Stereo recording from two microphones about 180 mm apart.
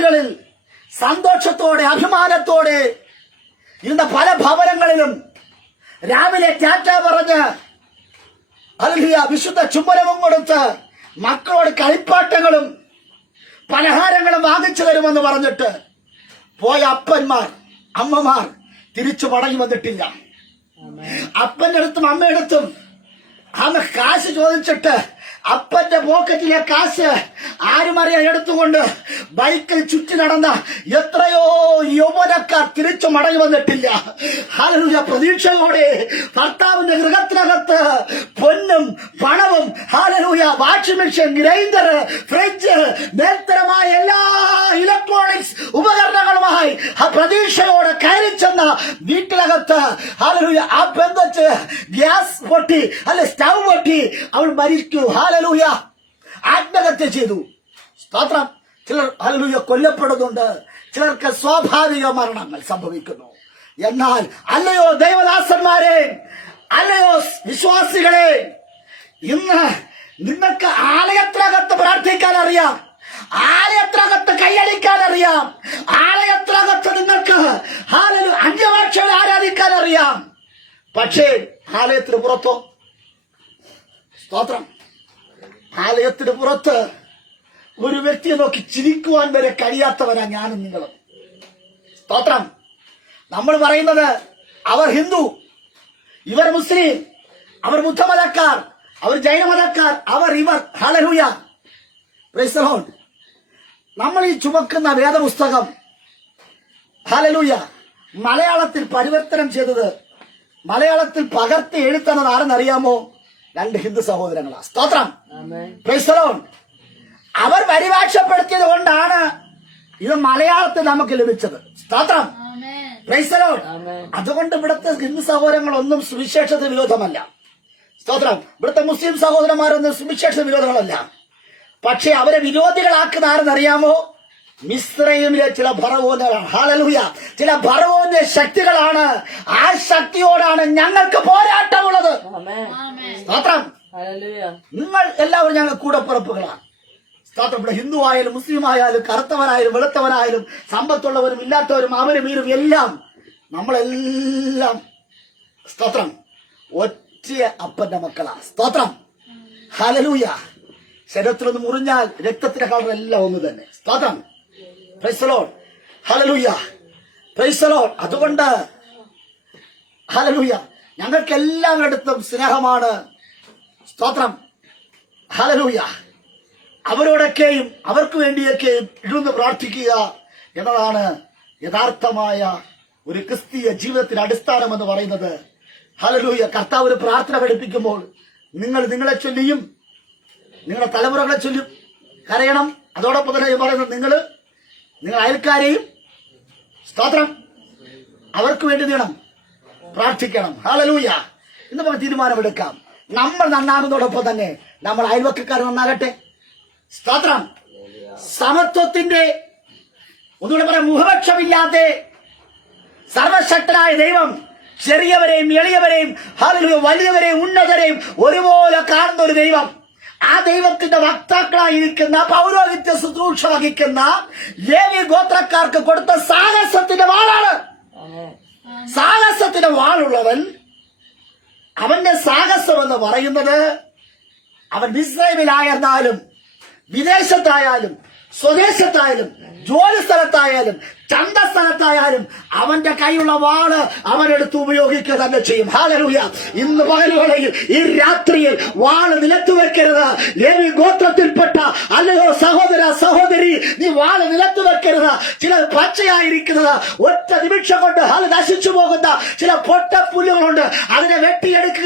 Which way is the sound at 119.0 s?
15° right (ahead or behind).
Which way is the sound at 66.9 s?
50° left (ahead or behind).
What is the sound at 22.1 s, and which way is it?
Speech, 40° left (ahead or behind).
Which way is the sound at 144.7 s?
5° right (ahead or behind).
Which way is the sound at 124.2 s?
15° right (ahead or behind).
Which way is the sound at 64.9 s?
45° left (ahead or behind).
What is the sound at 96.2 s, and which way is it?
A man's voice, 45° left (ahead or behind).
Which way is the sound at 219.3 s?
45° left (ahead or behind).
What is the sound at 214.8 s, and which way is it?
Speech, 45° left (ahead or behind).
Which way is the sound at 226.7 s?
45° left (ahead or behind).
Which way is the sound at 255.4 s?
45° left (ahead or behind).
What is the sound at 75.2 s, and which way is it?
A man's voice, centre (ahead or behind).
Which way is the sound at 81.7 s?
45° left (ahead or behind).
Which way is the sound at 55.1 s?
5° right (ahead or behind).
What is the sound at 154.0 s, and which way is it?
Male singing, 15° right (ahead or behind).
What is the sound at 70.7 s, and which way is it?
Speech, centre (ahead or behind).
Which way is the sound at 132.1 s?
45° left (ahead or behind).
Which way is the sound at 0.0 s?
10° right (ahead or behind).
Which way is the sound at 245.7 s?
45° left (ahead or behind).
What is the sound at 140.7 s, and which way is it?
A man's voice, 45° left (ahead or behind).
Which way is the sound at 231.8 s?
45° left (ahead or behind).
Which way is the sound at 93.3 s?
Centre (ahead or behind).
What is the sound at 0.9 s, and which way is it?
Speech, 10° right (ahead or behind).